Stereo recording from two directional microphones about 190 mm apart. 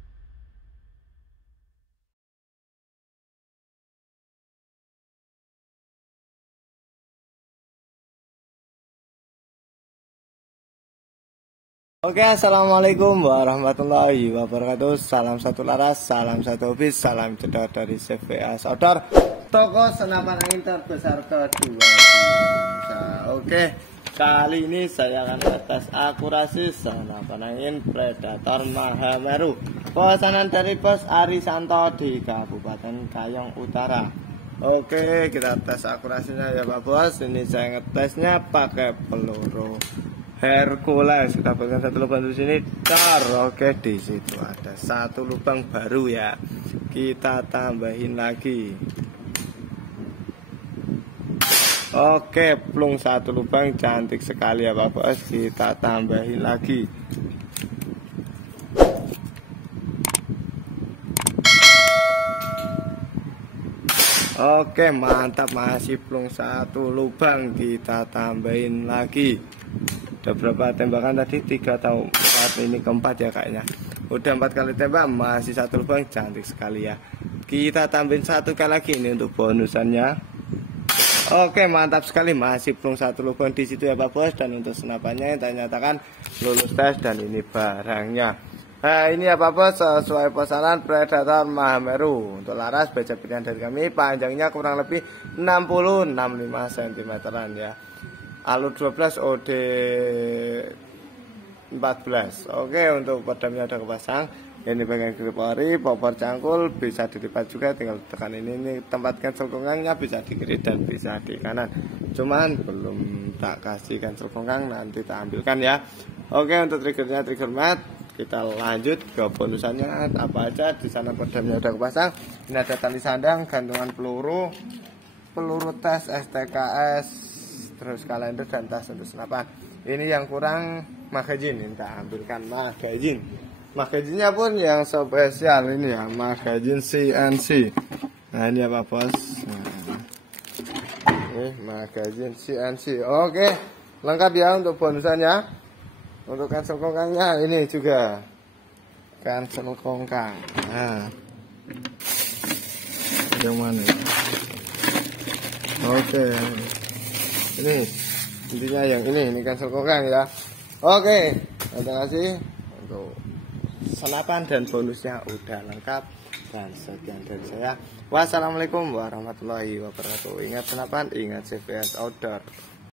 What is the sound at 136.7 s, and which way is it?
Speech, 40° right (ahead or behind).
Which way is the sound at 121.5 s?
20° right (ahead or behind).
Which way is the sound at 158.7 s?
35° right (ahead or behind).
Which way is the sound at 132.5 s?
30° right (ahead or behind).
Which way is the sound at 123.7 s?
Centre (ahead or behind).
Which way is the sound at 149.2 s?
20° right (ahead or behind).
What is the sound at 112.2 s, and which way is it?
A man's voice, 35° right (ahead or behind).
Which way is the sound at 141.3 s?
25° right (ahead or behind).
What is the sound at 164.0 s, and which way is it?
Speech, 35° right (ahead or behind).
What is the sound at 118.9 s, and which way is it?
A man's voice, 40° right (ahead or behind).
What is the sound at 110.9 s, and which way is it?
A man's voice, 15° right (ahead or behind).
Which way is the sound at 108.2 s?
10° right (ahead or behind).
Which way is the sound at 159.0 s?
25° right (ahead or behind).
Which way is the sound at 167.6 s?
30° right (ahead or behind).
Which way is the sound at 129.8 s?
15° right (ahead or behind).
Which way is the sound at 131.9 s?
Centre (ahead or behind).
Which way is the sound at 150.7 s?
35° right (ahead or behind).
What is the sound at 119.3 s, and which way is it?
A man's voice, 30° right (ahead or behind).